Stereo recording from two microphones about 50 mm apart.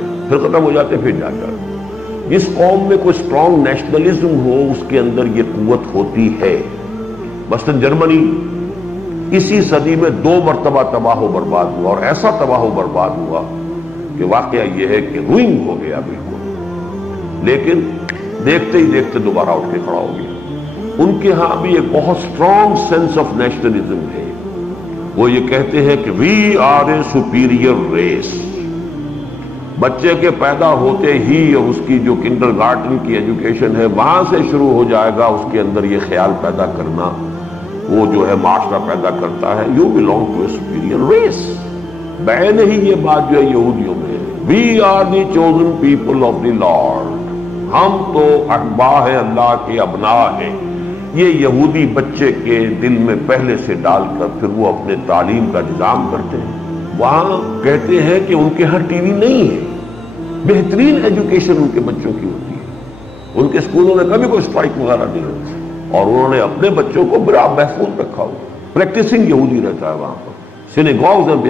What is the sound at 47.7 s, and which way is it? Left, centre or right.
A man's voice, right.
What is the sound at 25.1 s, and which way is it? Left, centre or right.
A man's voice, right.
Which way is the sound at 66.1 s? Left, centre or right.
Right.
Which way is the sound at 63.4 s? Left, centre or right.
Right.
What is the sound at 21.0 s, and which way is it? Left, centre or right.
A man's voice, right.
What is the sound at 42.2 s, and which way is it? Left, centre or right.
A man's voice, right.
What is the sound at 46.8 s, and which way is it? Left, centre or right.
Music, right.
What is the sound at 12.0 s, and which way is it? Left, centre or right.
A man's voice, right.